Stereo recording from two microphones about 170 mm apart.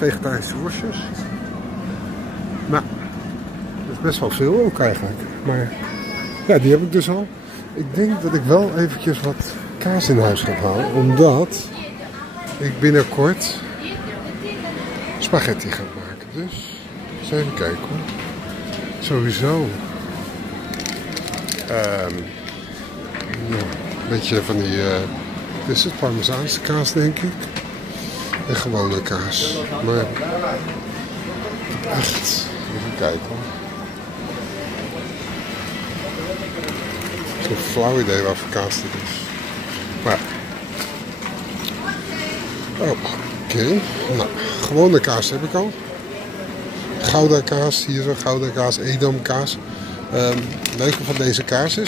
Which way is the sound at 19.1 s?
15° right (ahead or behind).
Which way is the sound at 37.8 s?
25° right (ahead or behind).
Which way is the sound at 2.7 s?
5° right (ahead or behind).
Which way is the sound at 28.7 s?
30° right (ahead or behind).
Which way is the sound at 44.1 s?
35° right (ahead or behind).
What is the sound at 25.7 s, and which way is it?
Speech, 25° right (ahead or behind).